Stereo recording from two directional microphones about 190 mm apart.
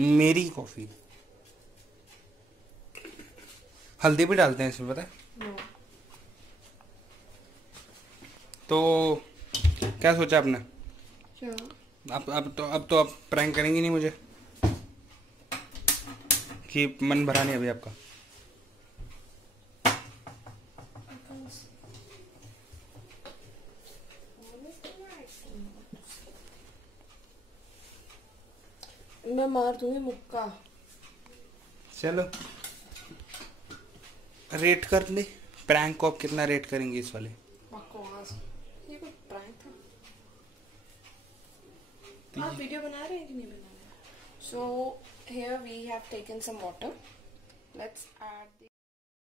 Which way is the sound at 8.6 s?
5° left (ahead or behind).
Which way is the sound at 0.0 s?
5° right (ahead or behind).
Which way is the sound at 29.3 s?
20° left (ahead or behind).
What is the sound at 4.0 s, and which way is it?
A man's voice, centre (ahead or behind).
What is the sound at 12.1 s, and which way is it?
A man's voice, 5° right (ahead or behind).